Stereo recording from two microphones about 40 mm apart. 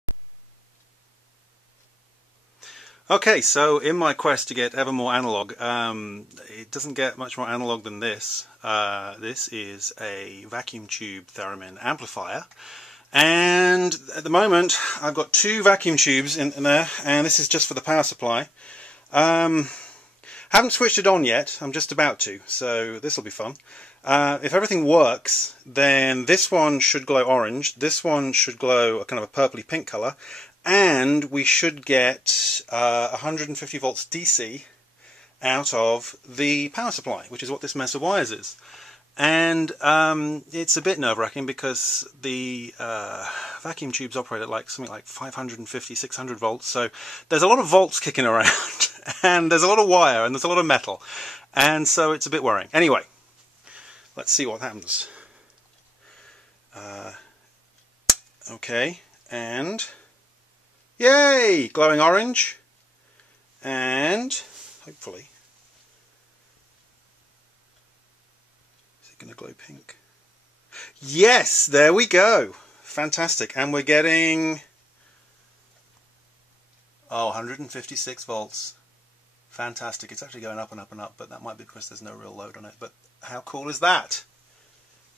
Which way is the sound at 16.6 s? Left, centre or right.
Left.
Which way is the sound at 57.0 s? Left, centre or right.
Centre.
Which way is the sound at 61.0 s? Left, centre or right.
Left.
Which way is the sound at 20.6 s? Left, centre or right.
Left.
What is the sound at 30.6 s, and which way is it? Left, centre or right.
Speech, left.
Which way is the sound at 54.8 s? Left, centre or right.
Right.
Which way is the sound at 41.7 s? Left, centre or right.
Centre.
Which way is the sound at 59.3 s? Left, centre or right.
Left.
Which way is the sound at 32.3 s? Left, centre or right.
Centre.